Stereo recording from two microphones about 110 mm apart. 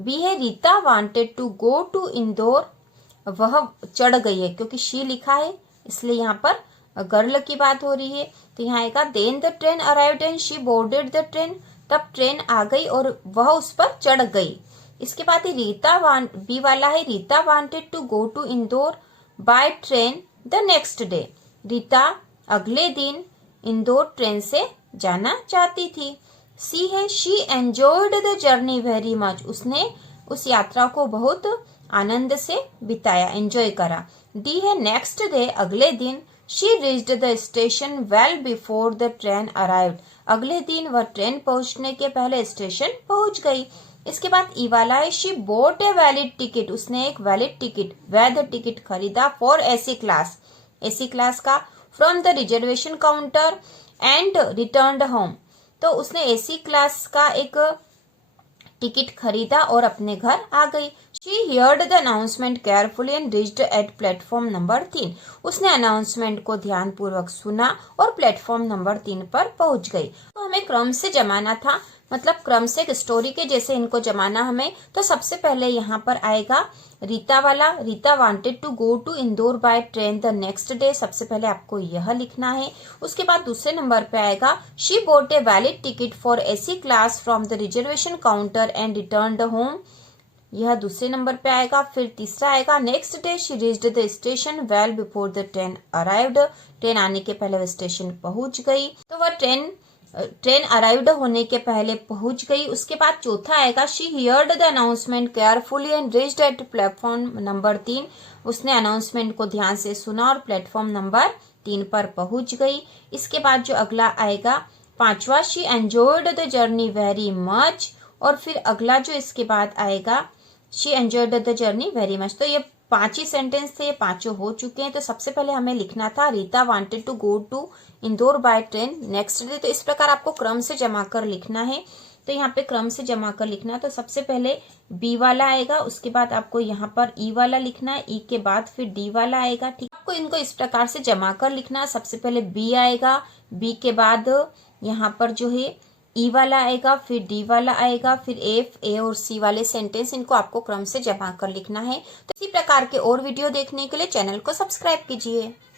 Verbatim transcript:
B है Rita wanted to go to Indore, वह चढ़ गई है, क्योंकि शी लिखा है इसलिए यहाँ पर गर्ल की बात हो रही है। तो यहाँ आएगा then the train arrived and she boarded the train, तब ट्रेन आ गई और वह उस पर चढ़ गई। इसके बाद रीता वान बी वाला है Rita wanted to go to Indore by train the next day, Rita अगले दिन इंदौर ट्रेन से जाना चाहती थी। सी है she enjoyed the journey very much, उसने उस यात्रा को बहुत आनंद से बिताया, एंजॉय करा। डी है नेक्स्ट डे अगले दिन, she reached the station well before the train arrived, अगले दिन वह ट्रेन पहुंचने के पहले स्टेशन पहुंच गई। इसके बाद ई वाला है she bought a valid ticket, उसने एक वैलिड टिकट वैध टिकट खरीदा for AC class, AC class का from the reservation counter and returned home, तो उसने एसी क्लास का एक टिकट खरीदा और अपने घर आ गई। She heard the announcement carefully and reached eight platform number तीन, उसने अनाउंसमेंट को ध्यान पूर्वक सुना और प्लेटफॉर्म नंबर तीन पर पहुंच गई। तो हमें क्रम से जमाना था, मतलब क्रम से स्टोरी के जैसे इनको जमाना हमें। तो सबसे पहले यहाँ पर आएगा रीता वाला, Rita wanted to go to Indore by train the next day, सबसे पहले आपको यह लिखना है। उसके बाद दूसरे नंबर पे आएगा she bought a valid ticket for AC class from the reservation counter and returned home, यह दूसरे नंबर पे आएगा। फिर तीसरा आएगा next day she reached the station well before the train arrived, train आने के पहले वह स्टेशन पहुंच गई, तो वह ट्रेन ट्रेन अराइव्ड होने के पहले पहुंच गई। उसके बाद चौथा आएगा she heard the announcement carefully and reached eight platform number तीन, उसने अनाउंसमेंट को ध्यान से सुना और प्लेटफॉर्म नंबर तीन पर पहुंच गई। इसके बाद जो अगला आएगा पांचवा she enjoyed the journey very much, और फिर अगला जो इसके बाद आएगा she enjoyed the journey very much. तो ये पांच ही सेंटेंस थे, ये पांचों हो चुके हैं। तो सबसे पहले हमें लिखना था Rita wanted to go to Indore by train next day, तो इस प्रकार आपको क्रम से जमा कर लिखना है। तो यहाँ पे क्रम से जमा कर लिखना है, तो सबसे पहले बी वाला आएगा, उसके बाद आपको यहाँ पर ई वाला लिखना है, ई के बाद फिर डी वाला आएगा। ठीक, आपको इनको इस प्रकार से जमा कर लिखना है। सबसे पहले बी आएगा, बी के बाद यहाँ पर जो है ई वाला आएगा, फिर डी वाला आएगा, फिर एफ, ए और सी वाले सेंटेंस, इनको आपको क्रम से जमा कर लिखना है। तो इसी प्रकार के और वीडियो देखने के लिए चैनल को सब्सक्राइब कीजिए।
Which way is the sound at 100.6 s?
35° left (ahead or behind).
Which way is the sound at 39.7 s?
30° left (ahead or behind).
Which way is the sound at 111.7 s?
40° left (ahead or behind).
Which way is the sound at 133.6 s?
60° left (ahead or behind).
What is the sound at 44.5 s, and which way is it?
Speech, 45° left (ahead or behind).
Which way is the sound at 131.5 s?
55° left (ahead or behind).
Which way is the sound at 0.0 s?
40° left (ahead or behind).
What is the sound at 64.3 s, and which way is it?
Speech, 45° left (ahead or behind).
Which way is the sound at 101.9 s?
50° left (ahead or behind).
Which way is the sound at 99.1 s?
45° left (ahead or behind).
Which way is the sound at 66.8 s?
30° left (ahead or behind).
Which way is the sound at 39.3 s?
45° left (ahead or behind).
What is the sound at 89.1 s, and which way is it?
Speech, 45° left (ahead or behind).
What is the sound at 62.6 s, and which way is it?
Speech, 30° left (ahead or behind).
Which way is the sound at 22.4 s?
45° left (ahead or behind).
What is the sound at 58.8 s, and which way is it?
Speech, 40° left (ahead or behind).